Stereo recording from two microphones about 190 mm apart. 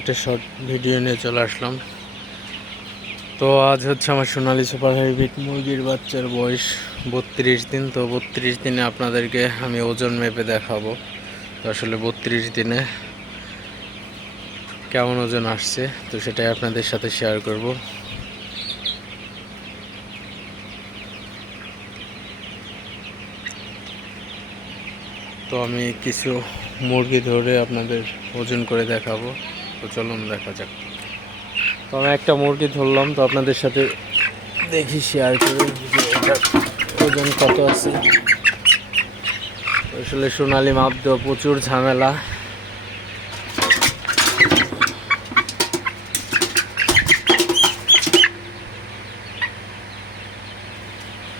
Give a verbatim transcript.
একটা short video নিয়ে চলে আসলাম। তো আজ হচ্ছে আমার সোনালী সুপার হাইব্রিড মুরগির বাচ্চার বয়স বত্রিশ দিন। তো বত্রিশ দিনে আপনাদেরকে আমি ওজন মেপে দেখাবো তো আসলে বত্রিশ দিনে কেমন ওজন আসছে, তো সেটাই আপনাদের সাথে শেয়ার করব। তো আমি কিছু মুরগি ধরে আপনাদের ওজন করে দেখাবো, তো চলুন দেখা যাক। তো আমি একটা মুরগি ধরলাম, তো আপনাদের সাথে দেখি শেয়ার করে এটা ওজন কত আছে। আসলে সোনালী মাপ দেওয়া প্রচুর ঝামেলা।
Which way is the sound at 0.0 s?
35° left (ahead or behind).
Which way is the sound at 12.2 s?
15° left (ahead or behind).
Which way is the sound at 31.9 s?
10° right (ahead or behind).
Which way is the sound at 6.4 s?
25° left (ahead or behind).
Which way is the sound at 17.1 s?
20° left (ahead or behind).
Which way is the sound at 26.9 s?
40° left (ahead or behind).